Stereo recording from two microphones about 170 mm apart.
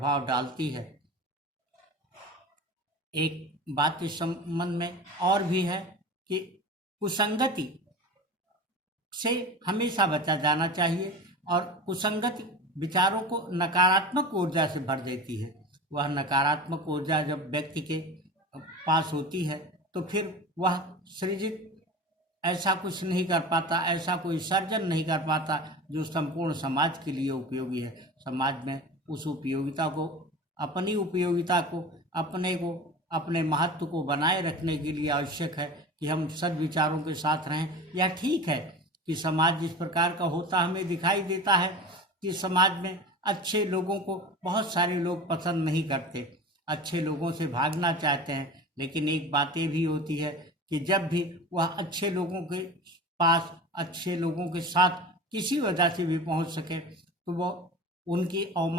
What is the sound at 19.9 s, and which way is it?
A man's voice, 25° right (ahead or behind).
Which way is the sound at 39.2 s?
25° right (ahead or behind).